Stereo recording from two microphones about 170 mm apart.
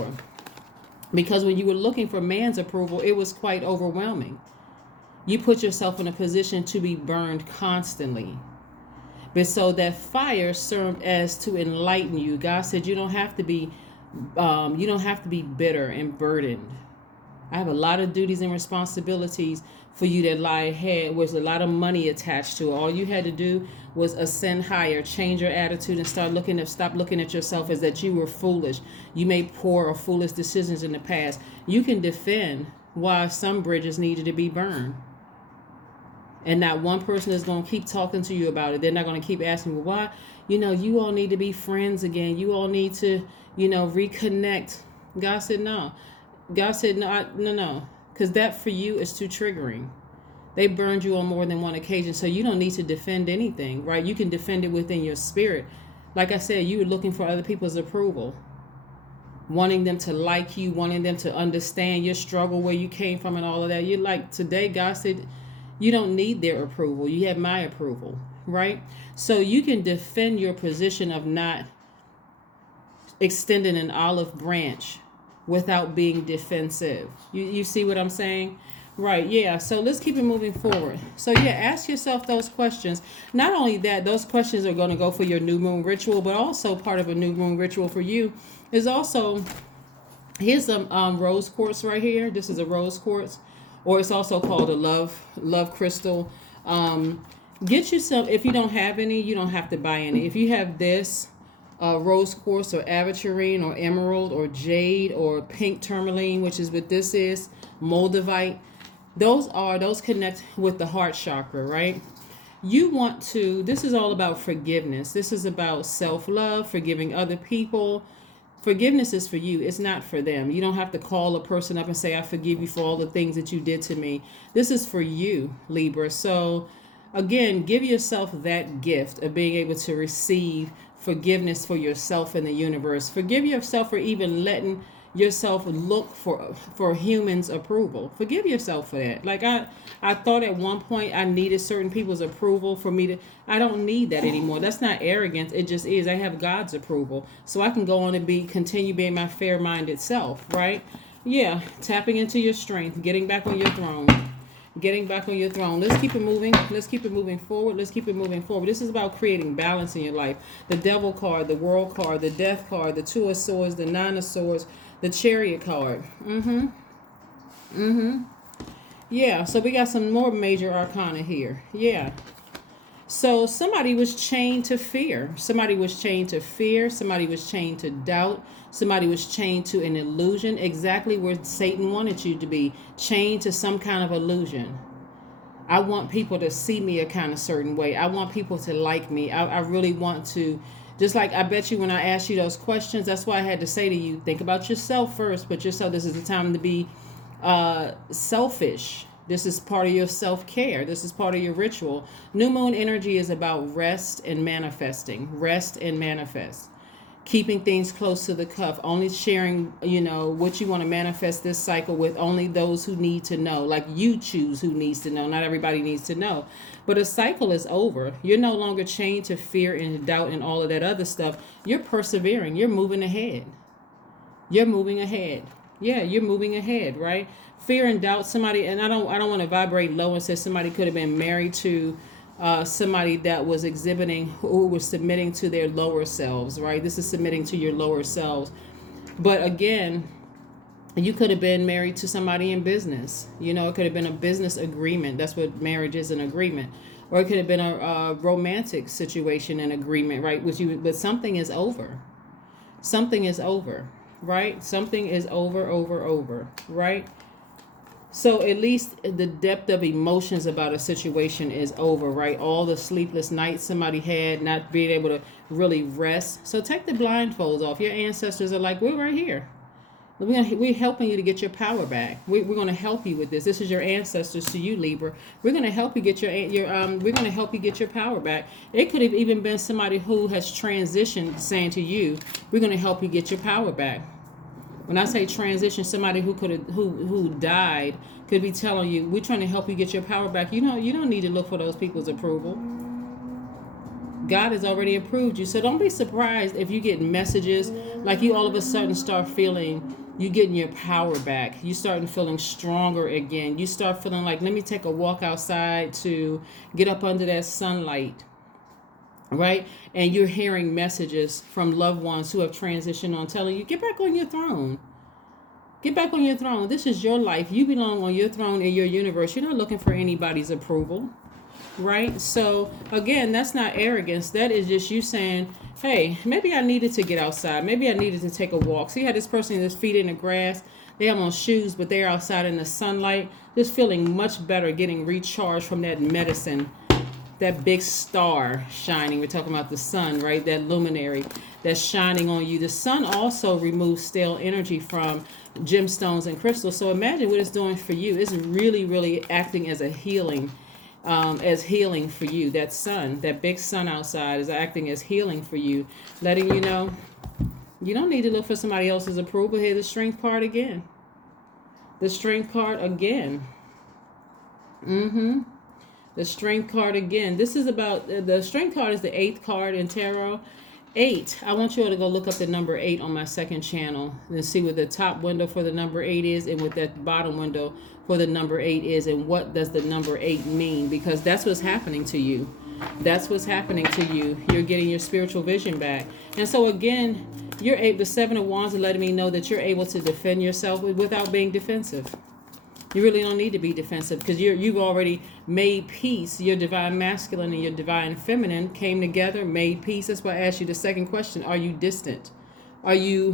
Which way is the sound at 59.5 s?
40° left (ahead or behind).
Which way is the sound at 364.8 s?
45° left (ahead or behind).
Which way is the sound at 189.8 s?
40° left (ahead or behind).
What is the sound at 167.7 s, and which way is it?
Speech, 55° left (ahead or behind).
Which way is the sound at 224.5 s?
40° left (ahead or behind).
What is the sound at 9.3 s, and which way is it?
Speech, 40° left (ahead or behind).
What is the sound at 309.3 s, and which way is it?
A woman's voice, 45° left (ahead or behind).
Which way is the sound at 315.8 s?
45° left (ahead or behind).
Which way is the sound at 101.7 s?
55° left (ahead or behind).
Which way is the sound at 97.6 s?
45° left (ahead or behind).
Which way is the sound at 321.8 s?
50° left (ahead or behind).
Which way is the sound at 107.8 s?
45° left (ahead or behind).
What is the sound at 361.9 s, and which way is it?
Speech, 40° left (ahead or behind).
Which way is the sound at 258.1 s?
45° left (ahead or behind).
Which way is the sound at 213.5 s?
45° left (ahead or behind).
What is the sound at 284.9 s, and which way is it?
Speech, 45° left (ahead or behind).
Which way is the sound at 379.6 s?
45° left (ahead or behind).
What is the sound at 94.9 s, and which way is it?
Speech, 50° left (ahead or behind).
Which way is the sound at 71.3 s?
40° left (ahead or behind).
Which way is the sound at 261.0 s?
50° left (ahead or behind).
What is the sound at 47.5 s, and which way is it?
Speech, 40° left (ahead or behind).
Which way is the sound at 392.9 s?
45° left (ahead or behind).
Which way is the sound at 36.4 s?
45° left (ahead or behind).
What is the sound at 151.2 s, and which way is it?
A woman's voice, 40° left (ahead or behind).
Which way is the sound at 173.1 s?
45° left (ahead or behind).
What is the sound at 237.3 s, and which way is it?
Speech, 45° left (ahead or behind).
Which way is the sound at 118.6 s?
45° left (ahead or behind).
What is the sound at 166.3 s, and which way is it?
Speech, 50° left (ahead or behind).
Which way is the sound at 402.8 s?
65° left (ahead or behind).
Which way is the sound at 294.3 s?
50° left (ahead or behind).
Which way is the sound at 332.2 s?
45° left (ahead or behind).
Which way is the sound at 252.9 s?
45° left (ahead or behind).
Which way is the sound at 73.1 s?
45° left (ahead or behind).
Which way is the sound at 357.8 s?
45° left (ahead or behind).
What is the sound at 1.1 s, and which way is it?
Speech, 40° left (ahead or behind).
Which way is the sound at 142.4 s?
45° left (ahead or behind).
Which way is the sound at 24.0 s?
45° left (ahead or behind).